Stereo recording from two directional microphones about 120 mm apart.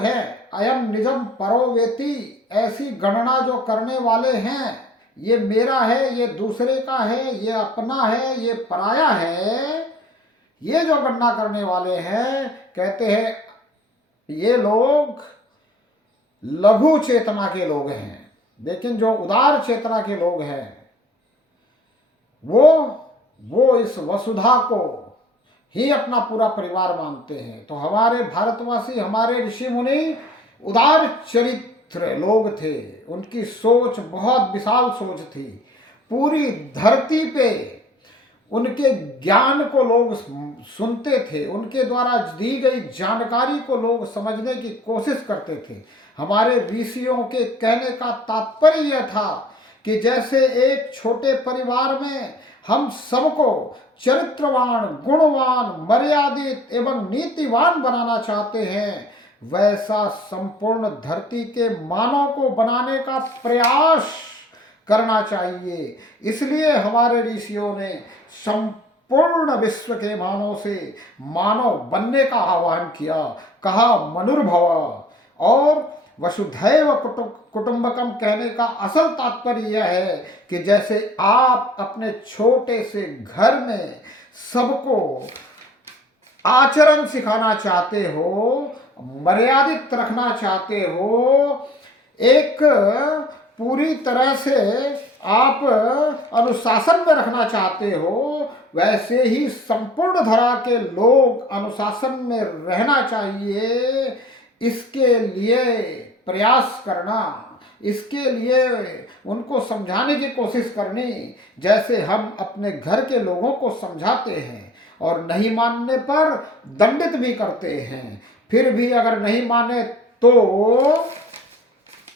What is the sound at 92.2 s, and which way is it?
Speech, 40° left (ahead or behind).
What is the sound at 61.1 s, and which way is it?
Speech, 40° left (ahead or behind).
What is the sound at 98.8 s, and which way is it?
Speech, 45° left (ahead or behind).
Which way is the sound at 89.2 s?
40° left (ahead or behind).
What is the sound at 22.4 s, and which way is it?
Speech, 40° left (ahead or behind).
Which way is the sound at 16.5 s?
40° left (ahead or behind).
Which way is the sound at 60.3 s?
30° left (ahead or behind).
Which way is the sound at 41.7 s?
40° left (ahead or behind).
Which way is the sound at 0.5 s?
40° left (ahead or behind).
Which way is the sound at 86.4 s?
30° left (ahead or behind).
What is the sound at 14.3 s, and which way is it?
Speech, 40° left (ahead or behind).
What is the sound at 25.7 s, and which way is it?
Speech, 45° left (ahead or behind).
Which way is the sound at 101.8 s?
40° left (ahead or behind).